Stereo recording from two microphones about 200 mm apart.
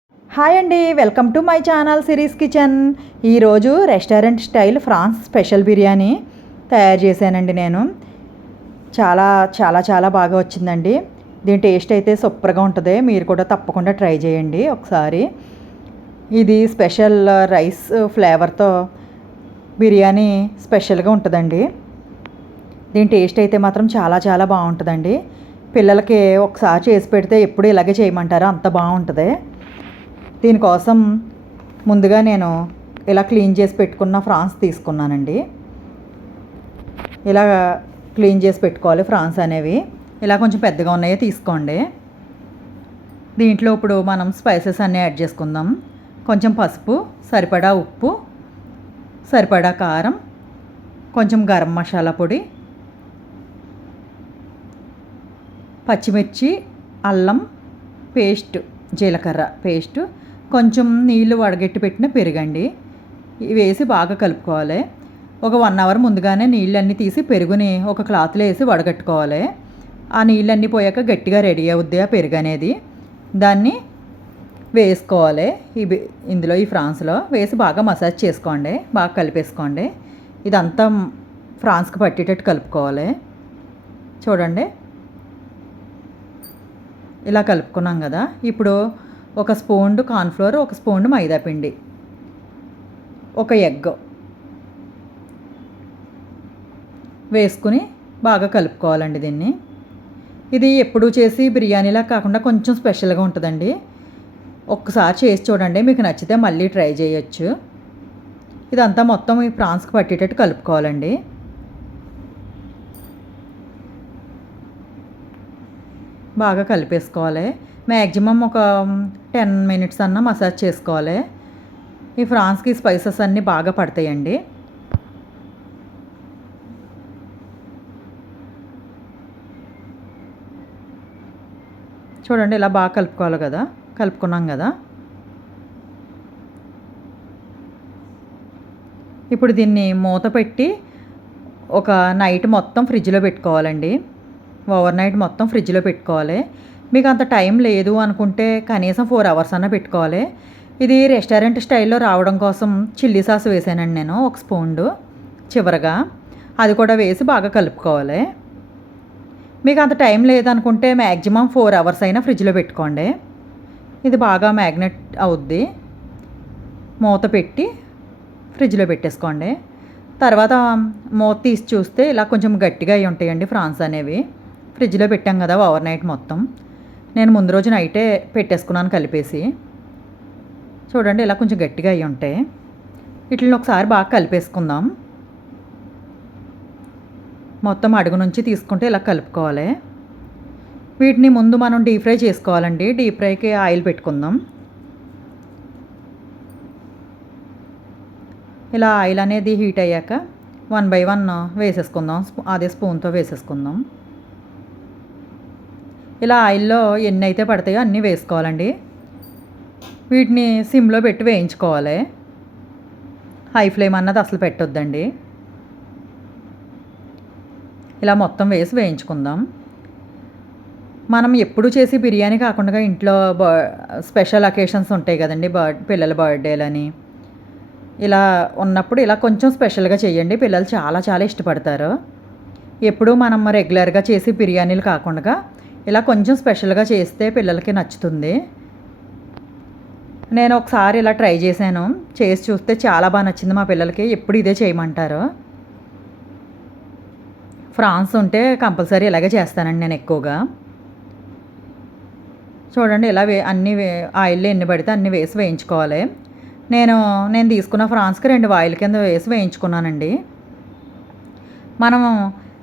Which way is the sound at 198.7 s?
Centre (ahead or behind).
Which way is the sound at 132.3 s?
Centre (ahead or behind).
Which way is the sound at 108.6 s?
15° left (ahead or behind).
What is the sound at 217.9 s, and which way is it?
Speech, 5° left (ahead or behind).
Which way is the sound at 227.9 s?
5° left (ahead or behind).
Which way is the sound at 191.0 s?
Centre (ahead or behind).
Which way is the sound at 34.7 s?
30° left (ahead or behind).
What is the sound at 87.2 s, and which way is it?
A woman's voice, 15° left (ahead or behind).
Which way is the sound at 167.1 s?
Centre (ahead or behind).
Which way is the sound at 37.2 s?
10° right (ahead or behind).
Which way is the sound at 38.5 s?
15° left (ahead or behind).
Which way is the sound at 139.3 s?
5° right (ahead or behind).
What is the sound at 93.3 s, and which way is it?
A woman's voice, 15° left (ahead or behind).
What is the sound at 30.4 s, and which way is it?
A woman's voice, 10° left (ahead or behind).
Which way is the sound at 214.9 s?
5° left (ahead or behind).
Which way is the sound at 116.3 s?
15° left (ahead or behind).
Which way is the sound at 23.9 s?
5° right (ahead or behind).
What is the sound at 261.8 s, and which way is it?
Speech, 10° left (ahead or behind).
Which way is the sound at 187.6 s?
5° left (ahead or behind).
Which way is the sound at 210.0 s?
5° left (ahead or behind).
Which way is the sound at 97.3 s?
15° left (ahead or behind).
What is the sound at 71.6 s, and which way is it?
A woman's voice, 15° left (ahead or behind).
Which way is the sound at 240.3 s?
10° right (ahead or behind).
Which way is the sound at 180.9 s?
5° left (ahead or behind).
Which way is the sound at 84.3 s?
15° left (ahead or behind).